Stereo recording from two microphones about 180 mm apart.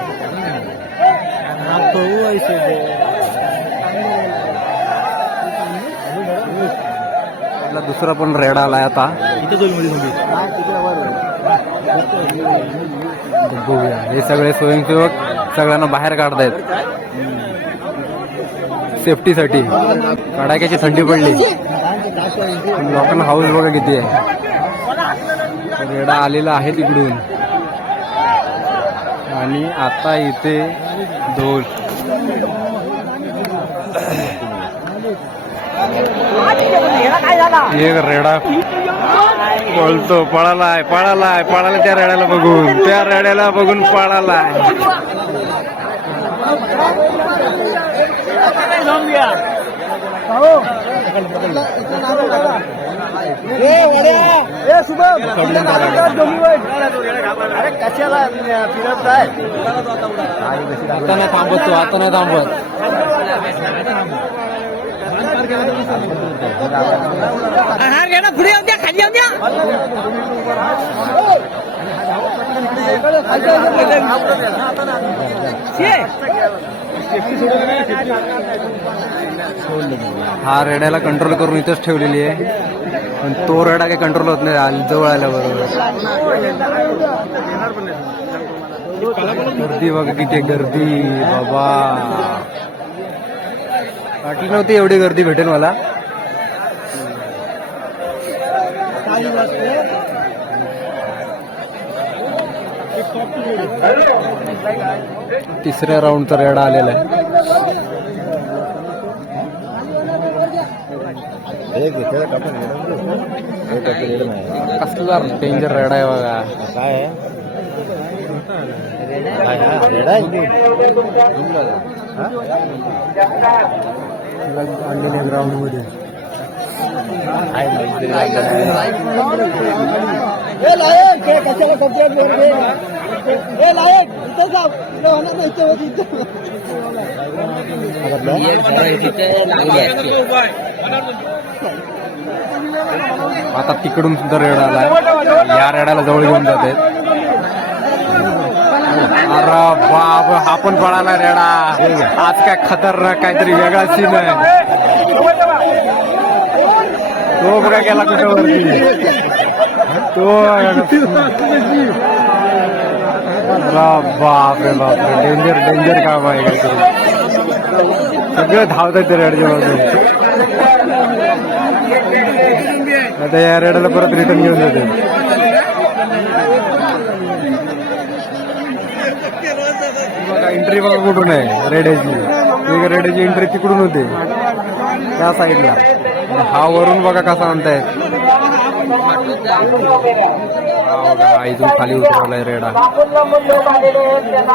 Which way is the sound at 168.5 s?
10° left (ahead or behind).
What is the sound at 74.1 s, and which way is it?
Speech, 20° right (ahead or behind).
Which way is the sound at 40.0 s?
5° right (ahead or behind).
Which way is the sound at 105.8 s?
Centre (ahead or behind).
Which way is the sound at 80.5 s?
Centre (ahead or behind).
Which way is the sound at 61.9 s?
30° left (ahead or behind).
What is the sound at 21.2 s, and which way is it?
Speech, 35° left (ahead or behind).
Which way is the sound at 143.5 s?
Centre (ahead or behind).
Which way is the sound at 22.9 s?
10° left (ahead or behind).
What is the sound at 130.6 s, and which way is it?
A man's voice, 25° left (ahead or behind).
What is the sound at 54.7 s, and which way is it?
A man's voice, 15° left (ahead or behind).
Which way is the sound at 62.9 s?
10° right (ahead or behind).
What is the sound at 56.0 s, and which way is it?
Speech, 5° right (ahead or behind).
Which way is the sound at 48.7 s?
Centre (ahead or behind).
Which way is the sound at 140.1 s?
75° left (ahead or behind).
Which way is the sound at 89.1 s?
55° left (ahead or behind).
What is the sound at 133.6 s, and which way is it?
Speech, 35° left (ahead or behind).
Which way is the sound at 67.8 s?
60° left (ahead or behind).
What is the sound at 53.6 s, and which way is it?
Speech, 35° left (ahead or behind).